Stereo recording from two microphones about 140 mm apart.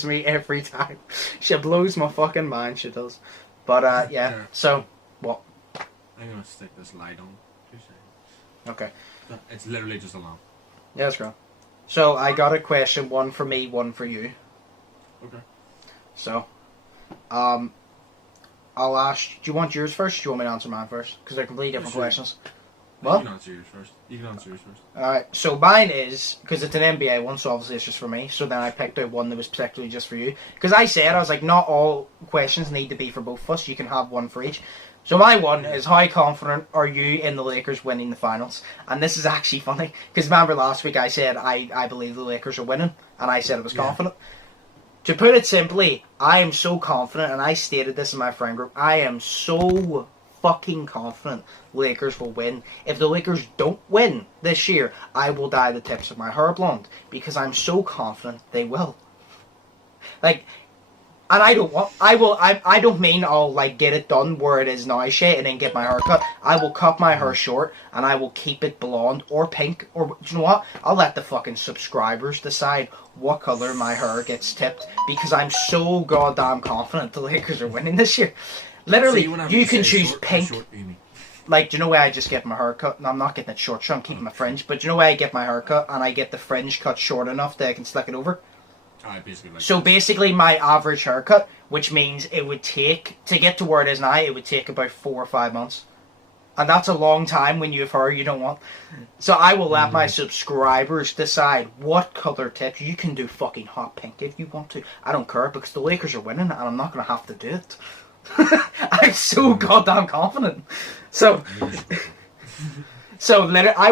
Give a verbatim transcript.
me every time. She blows my fucking mind, she does. But, uh, yeah, sure. So, what? I'm gonna stick this light on. Two seconds. Okay. It's literally just a lamp. Yeah, that's great. So, I got a question, one for me, one for you. Okay. So, um, I'll ask, do you want yours first, or do you want me to answer mine first? Because they're completely different sure. questions. What? You can answer yours first. You can answer yours first. Alright, so mine is, because it's an N B A one, so obviously it's just for me, so then I picked out one that was particularly just for you. Because I said, I was like, not all questions need to be for both of us, you can have one for each. So my one is, how confident are you in the Lakers winning the finals? And this is actually funny, because remember last week I said, I, I believe the Lakers are winning, and I said it was yeah. confident. To put it simply, I am so confident, and I stated this in my friend group, I am so fucking confident Lakers will win. If the Lakers don't win this year, I will dye the tips of my hair blonde, because I'm so confident they will. Like, and I don't want, I will, I, I don't mean I'll like get it done where it is now shit and then get my hair cut. I will cut my hair short and I will keep it blonde or pink, or, do you know what? I'll let the fucking subscribers decide what colour my hair gets tipped, because I'm so goddamn confident the Lakers are winning this year. Literally, so you, you can choose short, pink. Short, like, do you know where I just get my hair cut? No, I'm not getting it short, so I'm keeping my fringe. But do you know where I get my hair cut and I get the fringe cut short enough that I can slick it over? Oh, basically like so this. Basically, my average haircut, which means it would take, to get to where it is now, it would take about four or five months. And that's a long time when you have hair you don't want. So I will let mm. my subscribers decide what colour tips. You can do fucking hot pink if you want to. I don't care, because the Lakers are winning and I'm not going to have to do it. I'm so goddamn confident. So, so let it, I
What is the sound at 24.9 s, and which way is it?
Speech, 20° right (ahead or behind).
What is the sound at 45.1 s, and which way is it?
Speech, 20° right (ahead or behind).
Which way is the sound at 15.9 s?
20° right (ahead or behind).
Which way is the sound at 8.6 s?
20° right (ahead or behind).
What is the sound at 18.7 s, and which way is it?
Speech, 20° right (ahead or behind).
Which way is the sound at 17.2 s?
20° right (ahead or behind).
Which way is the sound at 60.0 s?
25° right (ahead or behind).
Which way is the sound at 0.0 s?
20° right (ahead or behind).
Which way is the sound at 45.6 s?
20° right (ahead or behind).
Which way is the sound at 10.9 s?
20° right (ahead or behind).